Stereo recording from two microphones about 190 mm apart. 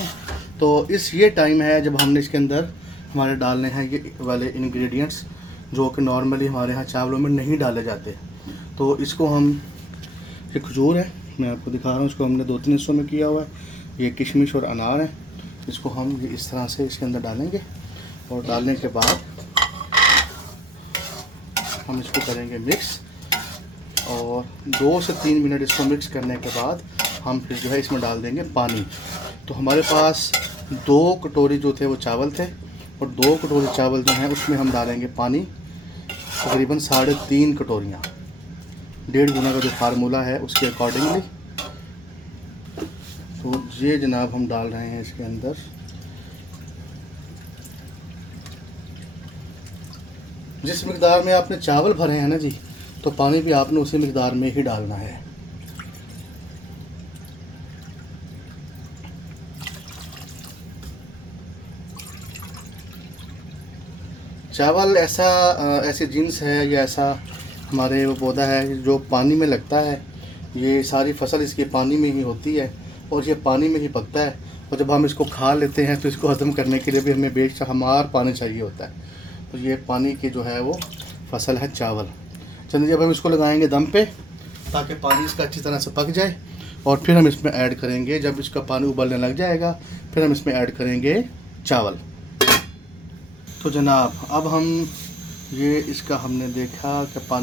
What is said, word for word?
तो इस ये टाइम है जब हमने इसके अंदर हमारे डालने हैं ये वाले इंग्रेडिएंट्स जो कि नॉर्मली हमारे यहाँ चावलों में नहीं डाले जाते। तो इसको हम, ये खजूर है, मैं आपको दिखा रहा हूँ, इसको हमने दो तीन हिस्सों में किया हुआ है। ये किशमिश और अनार है, इसको हम ये इस तरह से इसके अंदर डालेंगे और डालने के बाद हम इसको करेंगे मिक्स। और दो से तीन मिनट इसको मिक्स करने के बाद हम फिर जो है इसमें डाल देंगे पानी। तो हमारे पास दो कटोरी जो थे वो चावल थे और दो कटोरी चावल जो हैं उसमें हम डालेंगे पानी तकरीबन साढ़े तीन कटोरियाँ। डेढ़ गुना का जो फार्मूला है उसके अकॉर्डिंगली। तो ये जनाब हम डाल रहे हैं इसके अंदर। जिस मिकदार में आपने चावल भरे हैं ना जी, तो पानी भी आपने उसी मिकदार में ही डालना है। चावल ऐसा ऐसी जीन्स है या ऐसा हमारे वो पौधा है जो पानी में लगता है। ये सारी फसल इसकी पानी में ही होती है और ये पानी में ही पकता है। और जब हम इसको खा लेते हैं तो इसको हज़म करने के लिए भी हमें बेशुमार पानी चाहिए होता है। तो ये पानी की जो है वो फसल है चावल। चलिए जब हम इसको लगाएंगे दम पे ताकि पानी इसका अच्छी तरह से पक जाए और फिर हम इसमें ऐड करेंगे, जब इसका पानी उबलने लग जाएगा फिर हम इसमें ऐड करेंगे चावल। तो जनाब अब हम ये इसका हमने देखा कि पानी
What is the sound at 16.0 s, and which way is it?
Speech, 20° left (ahead or behind).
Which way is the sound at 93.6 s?
40° left (ahead or behind).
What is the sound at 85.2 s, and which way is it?
Speech, 30° right (ahead or behind).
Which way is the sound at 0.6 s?
40° left (ahead or behind).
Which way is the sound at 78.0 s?
25° left (ahead or behind).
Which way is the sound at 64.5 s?
25° left (ahead or behind).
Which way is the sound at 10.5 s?
40° left (ahead or behind).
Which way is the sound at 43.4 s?
35° left (ahead or behind).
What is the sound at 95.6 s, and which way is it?
Speech, 35° left (ahead or behind).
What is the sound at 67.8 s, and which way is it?
A man's voice, 10° left (ahead or behind).